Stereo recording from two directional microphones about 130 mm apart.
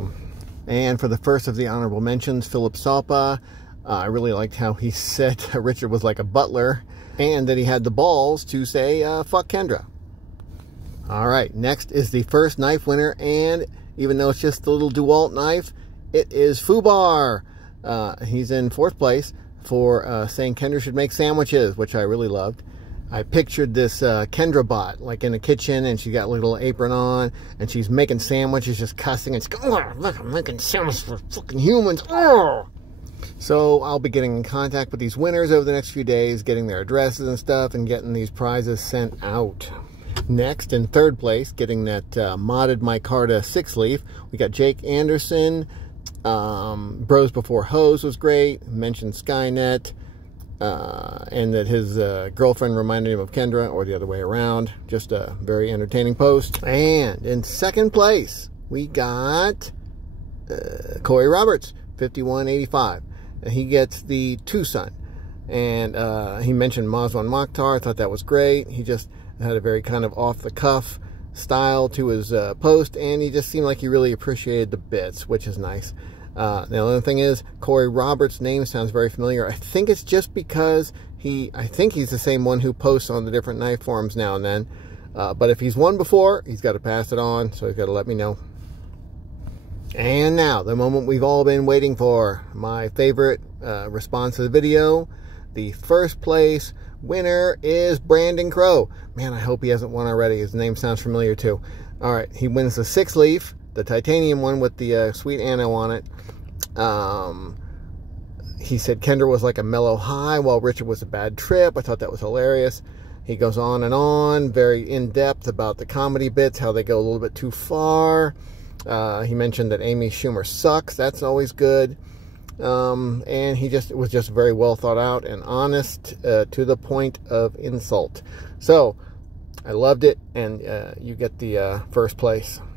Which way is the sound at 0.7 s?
30° right (ahead or behind).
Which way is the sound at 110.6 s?
30° right (ahead or behind).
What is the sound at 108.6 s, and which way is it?
Speech, 30° right (ahead or behind).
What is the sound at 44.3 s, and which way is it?
Speech, 40° right (ahead or behind).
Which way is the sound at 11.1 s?
35° right (ahead or behind).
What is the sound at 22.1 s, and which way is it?
Speech, 40° right (ahead or behind).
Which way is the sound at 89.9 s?
30° right (ahead or behind).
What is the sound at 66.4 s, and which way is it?
Speech, 40° right (ahead or behind).